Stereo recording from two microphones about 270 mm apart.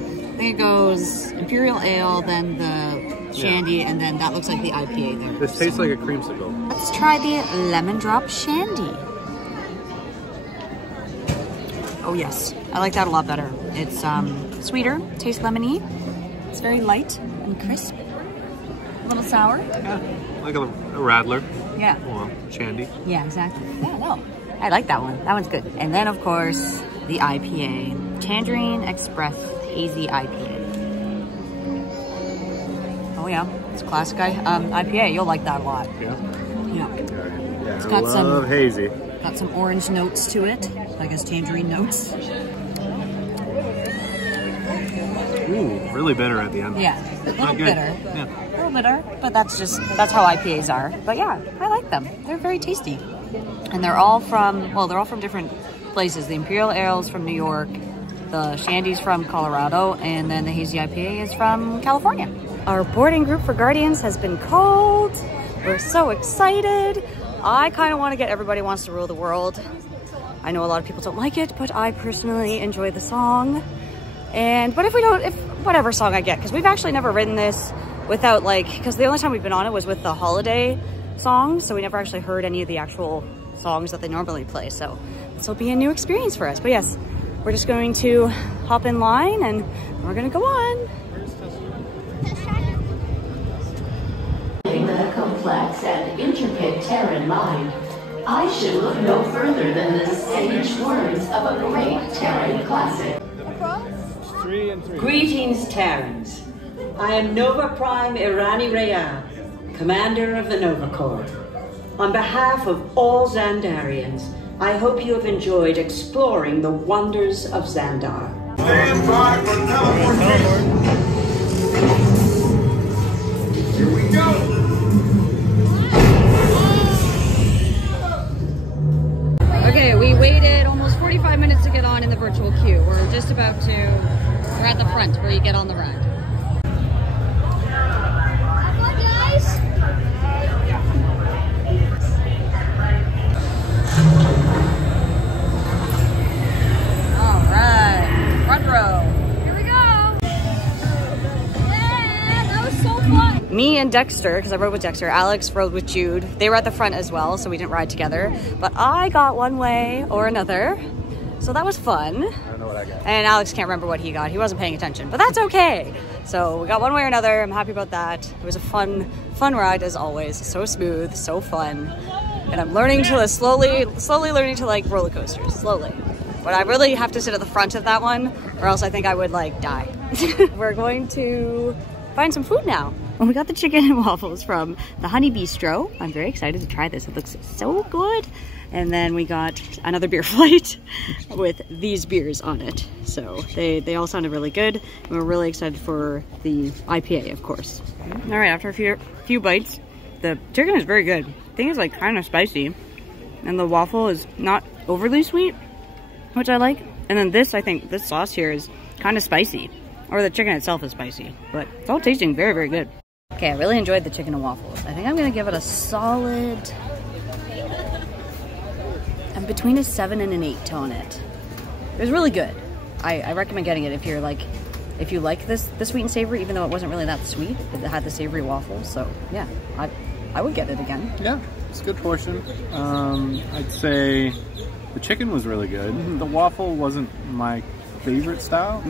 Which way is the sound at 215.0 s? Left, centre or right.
Centre.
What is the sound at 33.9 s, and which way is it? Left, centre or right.
A woman's voice, centre.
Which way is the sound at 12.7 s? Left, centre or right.
Centre.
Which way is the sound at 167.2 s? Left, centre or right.
Centre.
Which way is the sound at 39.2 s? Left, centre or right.
Right.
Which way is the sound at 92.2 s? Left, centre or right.
Centre.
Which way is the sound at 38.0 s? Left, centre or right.
Centre.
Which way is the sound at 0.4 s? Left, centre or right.
Right.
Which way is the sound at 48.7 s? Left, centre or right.
Right.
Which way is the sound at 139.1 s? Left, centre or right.
Right.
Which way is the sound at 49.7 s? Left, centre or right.
Centre.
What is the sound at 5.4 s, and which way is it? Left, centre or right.
Speech, centre.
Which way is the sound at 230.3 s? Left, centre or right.
Centre.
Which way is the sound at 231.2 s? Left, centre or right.
Centre.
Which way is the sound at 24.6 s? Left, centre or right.
Centre.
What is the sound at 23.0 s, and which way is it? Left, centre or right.
A woman's voice, right.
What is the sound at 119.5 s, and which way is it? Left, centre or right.
Train, centre.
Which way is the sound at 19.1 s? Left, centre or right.
Right.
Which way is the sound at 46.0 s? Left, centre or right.
Centre.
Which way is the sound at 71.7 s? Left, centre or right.
Centre.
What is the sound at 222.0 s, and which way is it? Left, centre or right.
Speech, centre.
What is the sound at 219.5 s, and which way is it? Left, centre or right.
Speech, centre.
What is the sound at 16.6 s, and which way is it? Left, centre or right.
Speech, right.